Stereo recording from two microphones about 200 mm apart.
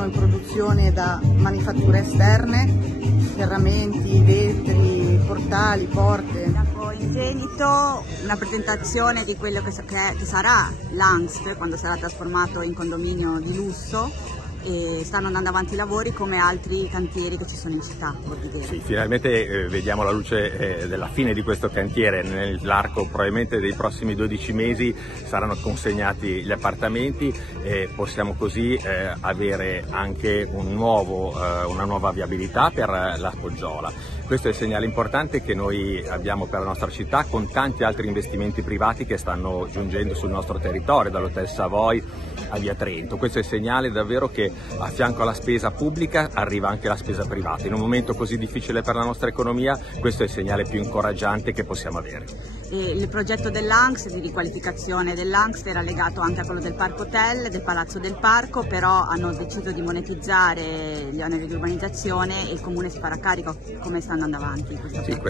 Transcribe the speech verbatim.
In produzione da manifatture esterne, serramenti, vetri, portali, porte. Ingenito, una presentazione di quello che, che, che sarà l'Angst quando sarà trasformato in condominio di lusso, e stanno andando avanti i lavori come altri cantieri che ci sono in città bordighera. Sì, finalmente eh, vediamo la luce eh, della fine di questo cantiere. Nell'arco probabilmente dei prossimi dodici mesi saranno consegnati gli appartamenti e possiamo così eh, avere anche un nuovo, eh, una nuova viabilità per la Poggiola. Questo è il segnale importante che noi abbiamo per la nostra città, con tanti altri investimenti privati che stanno giungendo sul nostro territorio, dall'Hotel Savoy a Via Trento. Questo è il segnale davvero che a fianco alla spesa pubblica arriva anche la spesa privata. In un momento così difficile per la nostra economia, questo è il segnale più incoraggiante che possiamo avere. E il progetto dell'Angst, di riqualificazione dell'Angst, era legato anche a quello del Parco Hotel, del Palazzo del Parco, però hanno deciso di monetizzare gli oneri di urbanizzazione e il Comune si farà carico. Come sta andando avanti questo sì,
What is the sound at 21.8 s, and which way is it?
Speech, 5° left (ahead or behind).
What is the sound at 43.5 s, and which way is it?
Speech, 5° left (ahead or behind).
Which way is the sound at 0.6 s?
10° left (ahead or behind).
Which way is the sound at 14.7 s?
15° left (ahead or behind).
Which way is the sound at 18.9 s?
5° left (ahead or behind).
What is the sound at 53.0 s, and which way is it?
Speech, 20° left (ahead or behind).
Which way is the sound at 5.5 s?
10° left (ahead or behind).